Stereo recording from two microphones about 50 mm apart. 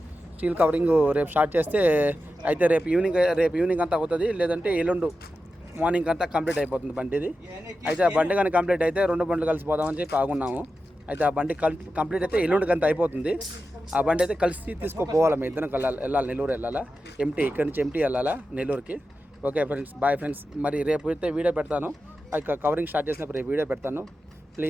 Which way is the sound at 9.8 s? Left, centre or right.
Right.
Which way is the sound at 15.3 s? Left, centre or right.
Right.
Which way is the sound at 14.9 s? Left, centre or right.
Right.